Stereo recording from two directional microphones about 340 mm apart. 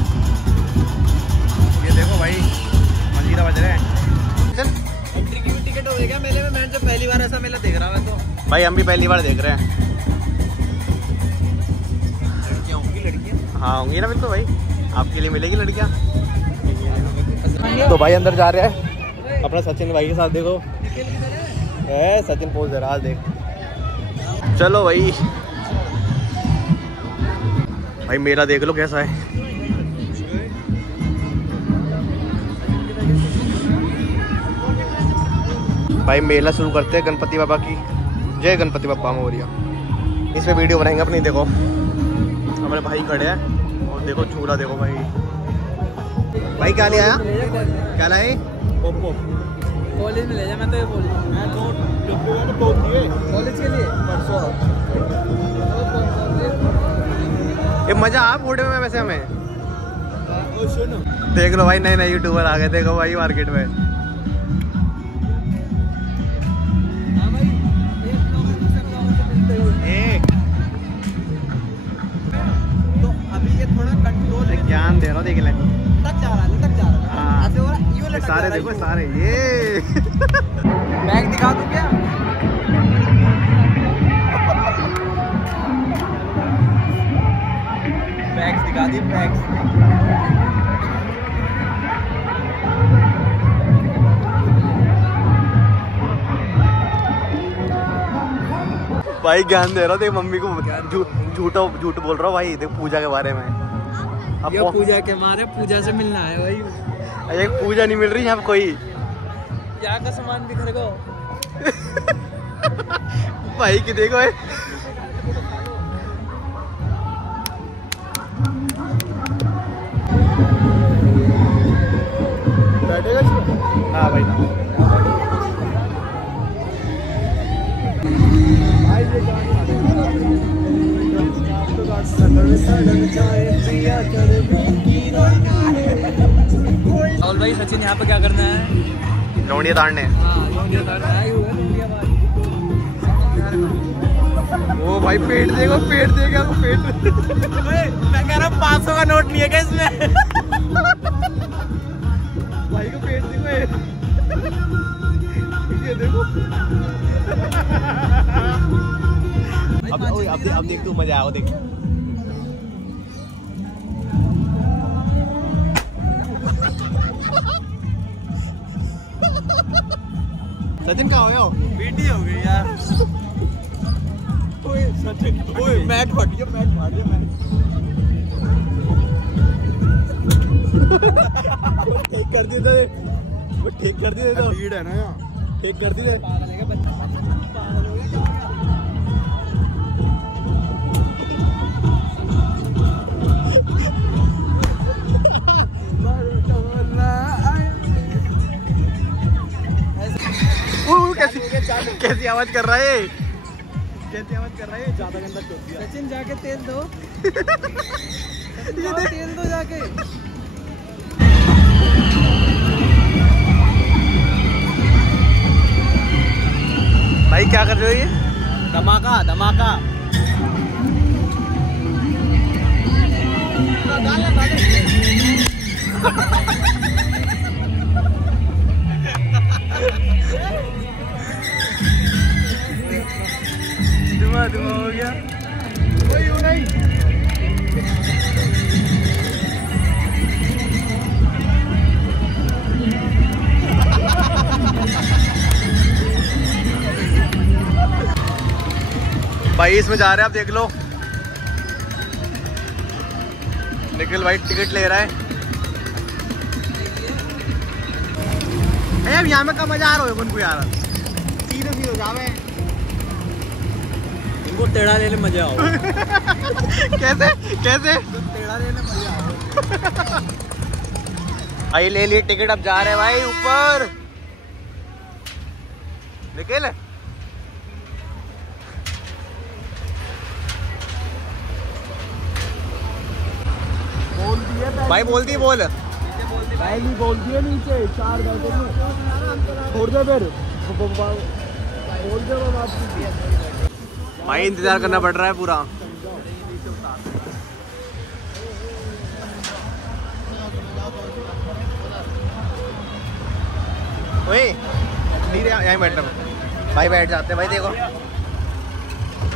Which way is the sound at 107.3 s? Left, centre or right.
Centre.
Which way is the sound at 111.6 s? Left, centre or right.
Centre.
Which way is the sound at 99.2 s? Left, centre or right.
Centre.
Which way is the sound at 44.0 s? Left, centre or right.
Centre.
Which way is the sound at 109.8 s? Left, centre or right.
Left.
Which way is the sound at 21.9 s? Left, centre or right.
Centre.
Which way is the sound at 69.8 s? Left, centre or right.
Centre.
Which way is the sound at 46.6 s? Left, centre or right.
Centre.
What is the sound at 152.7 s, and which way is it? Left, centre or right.
Music, centre.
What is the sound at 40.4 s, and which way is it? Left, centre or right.
Speech, centre.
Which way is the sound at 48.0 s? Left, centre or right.
Centre.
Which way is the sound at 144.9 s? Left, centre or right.
Centre.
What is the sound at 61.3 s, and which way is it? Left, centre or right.
A man's voice, centre.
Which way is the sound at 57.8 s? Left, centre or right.
Centre.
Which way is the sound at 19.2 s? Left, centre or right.
Left.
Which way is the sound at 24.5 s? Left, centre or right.
Centre.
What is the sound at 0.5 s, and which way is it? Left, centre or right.
Music, centre.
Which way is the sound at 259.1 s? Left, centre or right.
Centre.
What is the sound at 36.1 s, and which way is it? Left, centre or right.
Speech, centre.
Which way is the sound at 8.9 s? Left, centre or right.
Right.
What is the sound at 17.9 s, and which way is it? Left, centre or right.
Speech, centre.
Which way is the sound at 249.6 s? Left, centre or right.
Centre.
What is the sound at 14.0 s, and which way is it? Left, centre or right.
Speech, centre.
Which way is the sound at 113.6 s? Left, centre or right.
Centre.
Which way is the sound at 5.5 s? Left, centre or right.
Right.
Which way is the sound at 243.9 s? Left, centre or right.
Right.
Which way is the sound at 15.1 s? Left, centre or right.
Right.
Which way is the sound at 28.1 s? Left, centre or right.
Centre.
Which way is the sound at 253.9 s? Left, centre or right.
Centre.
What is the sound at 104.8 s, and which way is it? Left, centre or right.
Speech, left.